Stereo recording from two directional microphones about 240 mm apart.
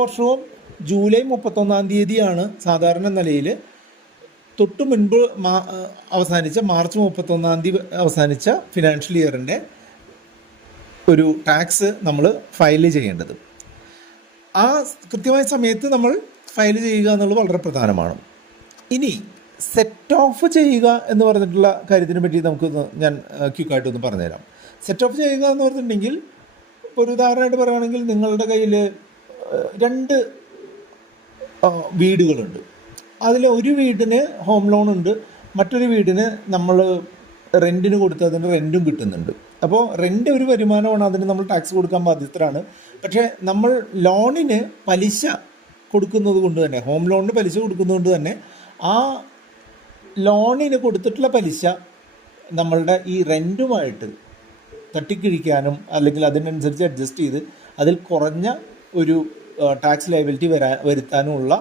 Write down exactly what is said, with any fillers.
വർഷവും ജൂലൈ മുപ്പത്തൊന്നാം തീയതിയാണ് സാധാരണ നിലയിൽ തൊട്ട് മുൻപ് മാ അവസാനിച്ച മാർച്ച് മുപ്പത്തൊന്നാം തീയതി അവസാനിച്ച ഫിനാൻഷ്യൽ ഇയറിൻ്റെ ഒരു ടാക്സ് നമ്മൾ ഫയൽ ചെയ്യേണ്ടത്. ആ കൃത്യമായ സമയത്ത് നമ്മൾ ഫയൽ ചെയ്യുക എന്നുള്ളത് വളരെ പ്രധാനമാണ്. ഇനി സെറ്റ് ഓഫ് ചെയ്യുക എന്ന് പറഞ്ഞിട്ടുള്ള കാര്യത്തിനെ പറ്റി നമുക്കൊന്ന് ഞാൻ ക്വിക്കായിട്ടൊന്ന് പറഞ്ഞുതരാം. സെറ്റ് ഓഫ് ചെയ്യുക എന്ന് പറഞ്ഞിട്ടുണ്ടെങ്കിൽ ഒരു ഉദാഹരണമായിട്ട് പറയുകയാണെങ്കിൽ നിങ്ങളുടെ കയ്യിൽ രണ്ട് വീടുകളുണ്ട്. അതിൽ ഒരു വീടിന് ഹോം ലോൺ ഉണ്ട്, മറ്റൊരു വീടിന് നമ്മൾ റെൻറ്റിന് കൊടുത്ത് അതിന് റെൻറ്റും കിട്ടുന്നുണ്ട്. അപ്പോൾ റെൻ്റ് ഒരു വരുമാനമാണ്, അതിന് നമ്മൾ ടാക്സ് കൊടുക്കാൻ ബാധ്യസ്ഥരാണ്. പക്ഷേ നമ്മൾ ലോണിന് പലിശ കൊടുക്കുന്നത് കൊണ്ട് തന്നെ, ഹോം ലോണിന് പലിശ കൊടുക്കുന്നത് കൊണ്ട് തന്നെ ആ ലോണിന് കൊടുത്തിട്ടുള്ള പലിശ നമ്മളുടെ ഈ റെൻറ്റുമായിട്ട് തട്ടിക്കിഴിക്കാനും അല്ലെങ്കിൽ അതിനനുസരിച്ച് അഡ്ജസ്റ്റ് ചെയ്ത് അതിൽ കുറഞ്ഞ ഒരു ടാക്സ് ലയബിലിറ്റി വരാ വരുത്താനുമുള്ള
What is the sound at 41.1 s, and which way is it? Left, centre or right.
A man's voice, right.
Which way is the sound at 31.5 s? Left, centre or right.
Right.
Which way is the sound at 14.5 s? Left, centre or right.
Right.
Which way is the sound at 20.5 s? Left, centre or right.
Right.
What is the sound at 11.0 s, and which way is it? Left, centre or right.
Speech, right.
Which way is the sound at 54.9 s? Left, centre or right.
Right.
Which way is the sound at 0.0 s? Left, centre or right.
Right.